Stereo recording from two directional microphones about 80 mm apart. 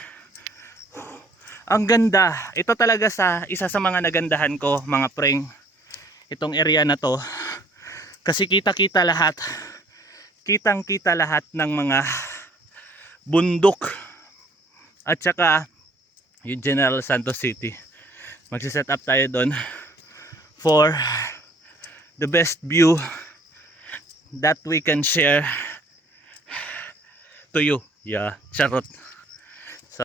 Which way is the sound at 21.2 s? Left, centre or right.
Left.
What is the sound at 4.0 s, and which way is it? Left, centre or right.
Speech, left.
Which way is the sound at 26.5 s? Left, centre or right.
Centre.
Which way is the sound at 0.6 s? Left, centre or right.
Left.